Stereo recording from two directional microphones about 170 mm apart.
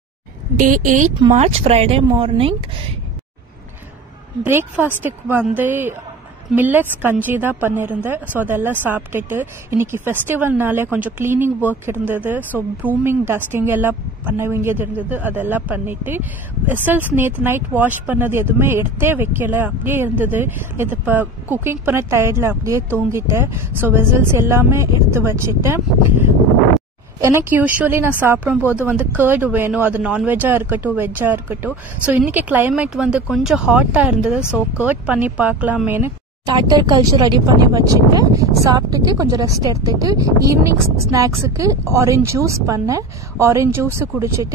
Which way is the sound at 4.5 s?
10° right (ahead or behind).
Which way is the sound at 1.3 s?
40° right (ahead or behind).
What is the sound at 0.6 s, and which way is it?
A woman's voice, 50° right (ahead or behind).